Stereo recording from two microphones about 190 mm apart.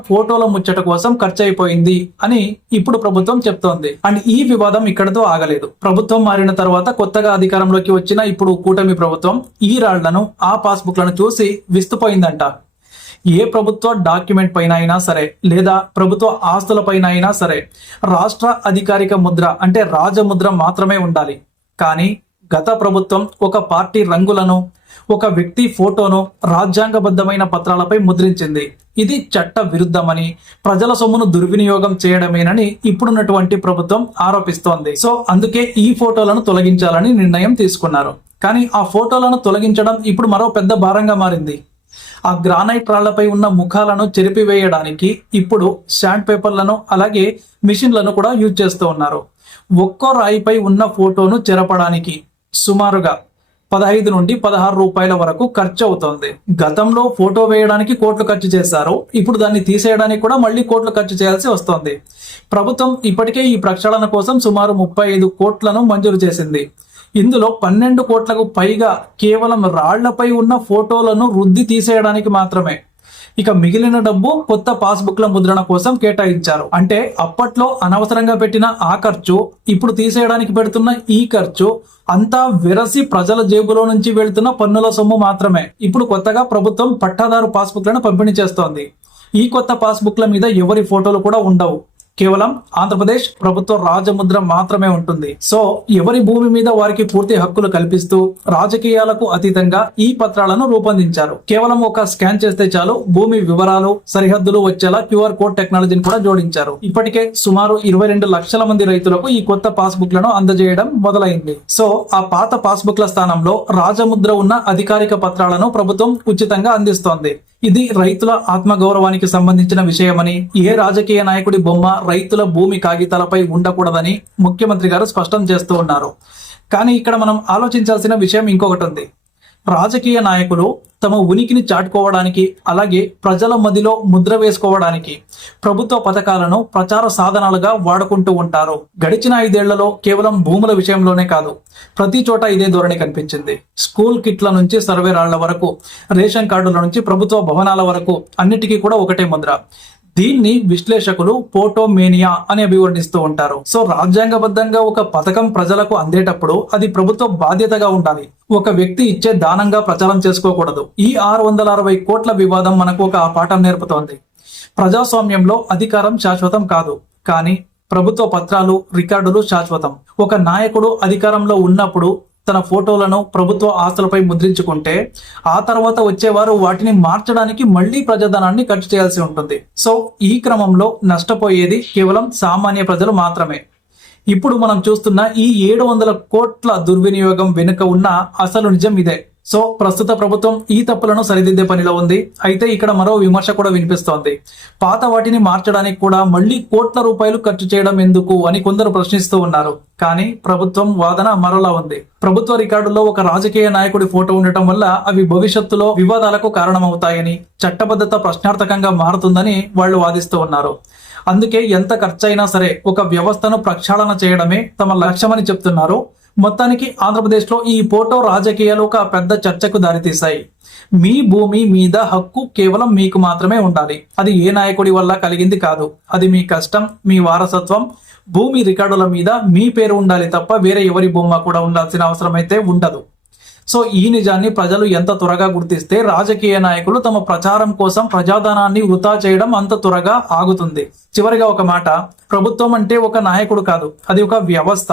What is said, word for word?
ఫోటోల ముచ్చట కోసం ఖర్చు అయిపోయింది అని ఇప్పుడు ప్రభుత్వం చెప్తోంది. అండ్ ఈ వివాదం ఇక్కడతో ఆగలేదు. ప్రభుత్వం మారిన తర్వాత కొత్తగా అధికారంలోకి వచ్చిన ఇప్పుడు కూటమి ప్రభుత్వం ఈ రాళ్లను ఆ పాస్బుక్లను చూసి విస్తుపోయిందంట. ఏ ప్రభుత్వ డాక్యుమెంట్ పైన అయినా సరే లేదా ప్రభుత్వ ఆస్తుల పైన అయినా సరే రాష్ట్ర అధికారిక ముద్ర అంటే రాజముద్ర మాత్రమే ఉండాలి. కానీ గత ప్రభుత్వం ఒక పార్టీ రంగులను, ఒక వ్యక్తి ఫోటోను రాజ్యాంగబద్ధమైన పత్రాలపై ముద్రించింది. ఇది చట్ట విరుద్ధమని, ప్రజల సొమ్మును దుర్వినియోగం చేయడమేనని ఇప్పుడున్నటువంటి ప్రభుత్వం ఆరోపిస్తోంది. సో అందుకే ఈ ఫోటోలను తొలగించాలని నిర్ణయం తీసుకున్నారు. కానీ ఆ ఫోటోలను తొలగించడం ఇప్పుడు మరో పెద్ద భారంగా మారింది. ఆ గ్రానైట్ రాళ్లపై ఉన్న ముఖాలను చెరిపివేయడానికి ఇప్పుడు శాండ్ పేపర్లను అలాగే మిషన్లను కూడా యూజ్ చేస్తూ ఉన్నారు. ఒక్కో రాయిపై ఉన్న ఫోటోను చెరపడానికి సుమారుగా పదహైదు నుండి పదహారు రూపాయల వరకు ఖర్చు అవుతోంది. గతంలో ఫోటో వేయడానికి కోట్లు ఖర్చు చేశారు, ఇప్పుడు దాన్ని తీసేయడానికి కూడా మళ్ళీ కోట్లు ఖర్చు చేయాల్సి వస్తోంది. ప్రభుత్వం ఇప్పటికే ఈ ప్రక్షాళన కోసం సుమారు ముప్పై ఐదు కోట్లను మంజూరు చేసింది. ఇందులో పన్నెండు కోట్లకు పైగా కేవలం రాళ్లపై ఉన్న ఫోటోలను రుద్ది తీసేయడానికి మాత్రమే. ఇక మిగిలిన డబ్బు కొత్త పాస్బుక్ల ముద్రణ కోసం కేటాయించారు. అంటే అప్పట్లో అనవసరంగా పెట్టిన ఆ ఖర్చు, ఇప్పుడు తీసేయడానికి పెడుతున్న ఈ ఖర్చు అంతా విరసి ప్రజల జేబులో నుంచి వెళ్తున్న పన్నుల సొమ్ము మాత్రమే. ఇప్పుడు కొత్తగా ప్రభుత్వం పట్టాదారు పాస్బుక్లను పంపిణీ చేస్తోంది. ఈ కొత్త పాస్బుక్ల మీద ఎవరి ఫోటోలు కూడా ఉండవు. కేవలం ఆంధ్రప్రదేశ్ ప్రభుత్వ రాజముద్ర మాత్రమే ఉంటుంది. సో ఎవరి భూమి మీద వారికి పూర్తి హక్కులు కల్పిస్తూ రాజకీయాలకు అతీతంగా ఈ పత్రాలను రూపొందించారు. కేవలం ఒక స్కాన్ చేస్తే చాలు భూమి వివరాలు, సరిహద్దులు వచ్చేలా క్యూఆర్ కోడ్ టెక్నాలజీని కూడా జోడించారు. ఇప్పటికే సుమారు ఇరవై రెండు లక్షల మంది రైతులకు ఈ కొత్త పాస్బుక్లను అందజేయడం మొదలైంది. సో ఆ పాత పాస్బుక్ల స్థానంలో రాజముద్ర ఉన్న అధికారిక పత్రాలను ప్రభుత్వం ఉచితంగా అందిస్తోంది. ఇది రైతుల ఆత్మగౌరవానికి సంబంధించిన విషయమని, ఏ రాజకీయ నాయకుడి బొమ్మ రైతుల భూమి కాగితాలపై ఉండకూడదని ముఖ్యమంత్రి గారు స్పష్టం చేస్తూ ఉన్నారు. కానీ ఇక్కడ మనం ఆలోచించాల్సిన విషయం ఇంకొకటి ఉంది. రాజకీయ నాయకులు తమ ఉనికిని చాటుకోవడానికి అలాగే ప్రజల మధ్యలో ముద్ర వేసుకోవడానికి ప్రభుత్వ పథకాలను ప్రచార సాధనాలుగా వాడుకుంటూ ఉంటారు. గడిచిన ఐదేళ్లలో కేవలం భూముల విషయంలోనే కాదు, ప్రతి చోట ఇదే ధోరణి కనిపించింది. స్కూల్ కిట్ల నుంచి సర్వే రాళ్ల వరకు, రేషన్ కార్డుల నుంచి ప్రభుత్వ భవనాల వరకు అన్నిటికీ కూడా ఒకటే ముద్ర. దీన్ని విశ్లేషకులు ఫోటోమేనియా అని అభివర్ణిస్తూ ఉంటారు. సో రాజ్యాంగబద్ధంగా ఒక పథకం ప్రజలకు అందేటప్పుడు అది ప్రభుత్వ బాధ్యతగా ఉండాలి. ఒక వ్యక్తి ఇచ్చే దానంగా ప్రచారం చేసుకోకూడదు. ఈ ఆరు వందల అరవై కోట్ల వివాదం మనకు ఒక పాఠం నేర్పుతోంది. ప్రజాస్వామ్యంలో అధికారం శాశ్వతం కాదు, కానీ ప్రభుత్వ పత్రాలు, రికార్డులు శాశ్వతం. ఒక నాయకుడు అధికారంలో ఉన్నప్పుడు తన ఫోటోలను ప్రభుత్వ ఆస్తులపై ముద్రించుకుంటే ఆ తర్వాత వచ్చేవారు వాటిని మార్చడానికి మళ్లీ ప్రజాధనాన్ని ఖర్చు చేయాల్సి ఉంటుంది. సో ఈ క్రమంలో నష్టపోయేది కేవలం సామాన్య ప్రజలు మాత్రమే. ఇప్పుడు మనం చూస్తున్న ఈ ఏడు వందల కోట్ల దుర్వినియోగం వెనుక ఉన్న అసలు నిజం ఇదే. సో ప్రస్తుత ప్రభుత్వం ఈ తప్పులను సరిదిద్దే పనిలో ఉంది. అయితే ఇక్కడ మరో విమర్శ కూడా వినిపిస్తోంది. పాత వాటిని మార్చడానికి కూడా మళ్లీ కోట్ల రూపాయలు ఖర్చు చేయడం ఎందుకు అని కొందరు ప్రశ్నిస్తూ ఉన్నారు. కానీ ప్రభుత్వం వాదన మరోలా ఉంది. ప్రభుత్వ రికార్డుల్లో ఒక రాజకీయ నాయకుడి ఫోటో ఉండటం వల్ల అవి భవిష్యత్తులో వివాదాలకు కారణమవుతాయని, చట్టబద్ధత ప్రశ్నార్థకంగా మారుతుందని వాళ్ళు వాదిస్తూ ఉన్నారు. అందుకే ఎంత ఖర్చైనా సరే ఒక వ్యవస్థను ప్రక్షాళన చేయడమే తమ లక్ష్యమని చెప్తున్నారు. మొత్తానికి ఆంధ్రప్రదేశ్ లో ఈ ఫోటో రాజకీయాలు ఒక పెద్ద చర్చకు దారితీశాయి. మీ భూమి మీద హక్కు కేవలం మీకు మాత్రమే ఉండాలి. అది ఏ నాయకుడి వల్ల కలిగింది కాదు. అది మీ కష్టం, మీ వారసత్వం. భూమి రికార్డుల మీద మీ పేరు ఉండాలి తప్ప వేరే ఎవరి బొమ్మ కూడా ఉండాల్సిన అవసరం అయితే ఉండదు. సో ఈ నిజాన్ని ప్రజలు ఎంత త్వరగా గుర్తిస్తే రాజకీయ నాయకులు తమ ప్రచారం కోసం ప్రజాధనాన్ని వృధా చేయడం అంత త్వరగా ఆగుతుంది. చివరిగా ఒక మాట, ప్రభుత్వం అంటే ఒక నాయకుడు కాదు, అది ఒక వ్యవస్థ.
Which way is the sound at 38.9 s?
Centre (ahead or behind).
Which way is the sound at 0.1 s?
Centre (ahead or behind).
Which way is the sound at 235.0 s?
Centre (ahead or behind).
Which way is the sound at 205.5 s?
Centre (ahead or behind).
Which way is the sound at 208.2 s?
Centre (ahead or behind).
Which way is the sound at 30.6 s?
5° left (ahead or behind).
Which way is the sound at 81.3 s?
Centre (ahead or behind).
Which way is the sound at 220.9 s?
Centre (ahead or behind).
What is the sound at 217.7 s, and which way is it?
Speech, centre (ahead or behind).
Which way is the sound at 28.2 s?
25° right (ahead or behind).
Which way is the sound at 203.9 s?
20° left (ahead or behind).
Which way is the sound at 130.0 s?
Centre (ahead or behind).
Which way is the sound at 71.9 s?
Centre (ahead or behind).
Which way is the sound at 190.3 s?
Centre (ahead or behind).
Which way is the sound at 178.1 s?
Centre (ahead or behind).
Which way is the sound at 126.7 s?
5° left (ahead or behind).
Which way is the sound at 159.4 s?
Centre (ahead or behind).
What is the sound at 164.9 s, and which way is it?
Speech, centre (ahead or behind).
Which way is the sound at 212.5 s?
Centre (ahead or behind).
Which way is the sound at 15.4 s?
Centre (ahead or behind).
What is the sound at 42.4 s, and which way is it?
Speech, centre (ahead or behind).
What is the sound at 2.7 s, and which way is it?
Speech, centre (ahead or behind).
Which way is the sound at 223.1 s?
Centre (ahead or behind).